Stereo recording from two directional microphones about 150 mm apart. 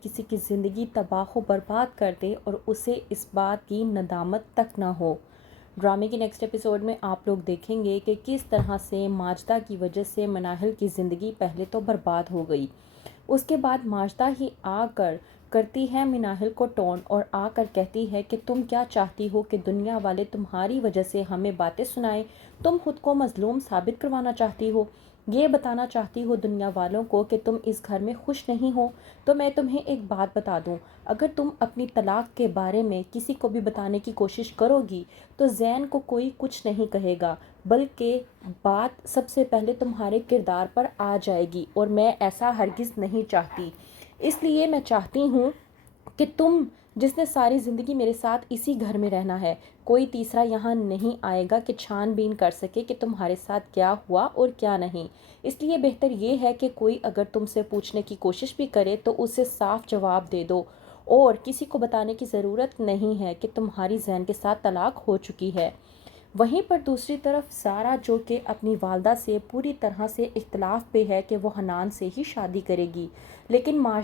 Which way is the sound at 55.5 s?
40° left (ahead or behind).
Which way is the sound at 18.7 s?
45° left (ahead or behind).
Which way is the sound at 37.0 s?
45° left (ahead or behind).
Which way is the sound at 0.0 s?
45° left (ahead or behind).